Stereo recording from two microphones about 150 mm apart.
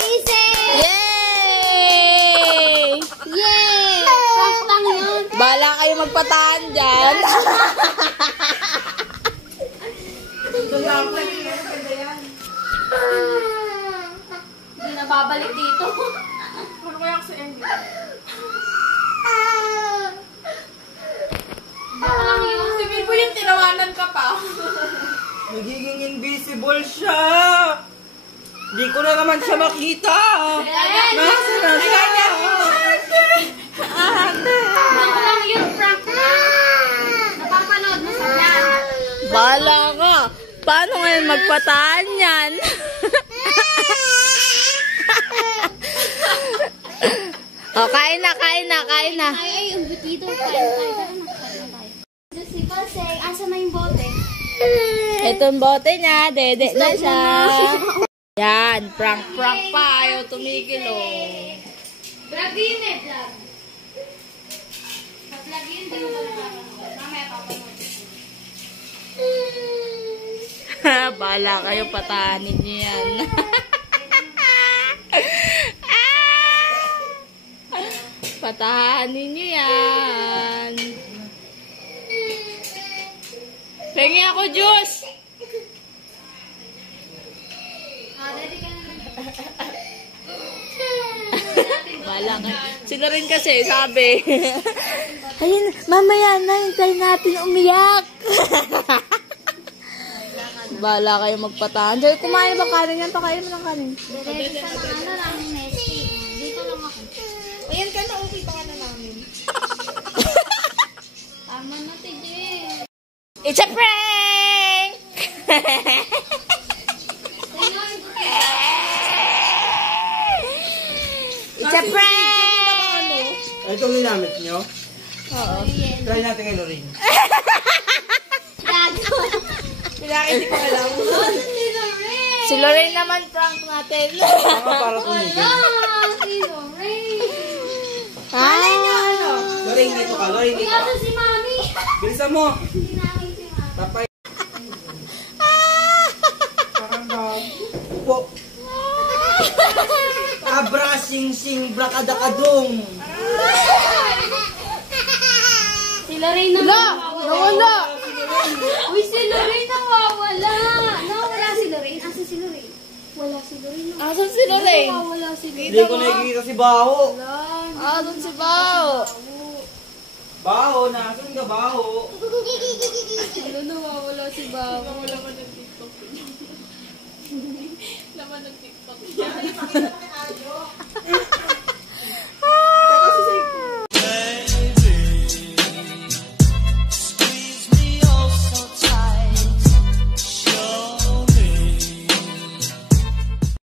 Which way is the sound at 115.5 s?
15° left (ahead or behind).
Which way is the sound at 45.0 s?
5° right (ahead or behind).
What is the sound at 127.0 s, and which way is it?
Laughter, 10° left (ahead or behind).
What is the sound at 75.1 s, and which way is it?
Baby cry, 15° left (ahead or behind).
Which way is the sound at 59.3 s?
20° left (ahead or behind).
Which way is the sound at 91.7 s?
35° left (ahead or behind).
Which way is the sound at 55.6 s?
20° right (ahead or behind).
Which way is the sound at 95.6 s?
25° left (ahead or behind).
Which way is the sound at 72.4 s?
30° left (ahead or behind).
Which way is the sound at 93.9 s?
5° left (ahead or behind).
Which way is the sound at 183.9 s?
Centre (ahead or behind).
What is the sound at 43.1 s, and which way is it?
Baby cry, 5° left (ahead or behind).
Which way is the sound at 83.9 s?
35° left (ahead or behind).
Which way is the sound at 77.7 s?
30° left (ahead or behind).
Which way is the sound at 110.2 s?
30° left (ahead or behind).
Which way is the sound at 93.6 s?
20° left (ahead or behind).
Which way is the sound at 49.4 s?
60° right (ahead or behind).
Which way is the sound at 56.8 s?
30° right (ahead or behind).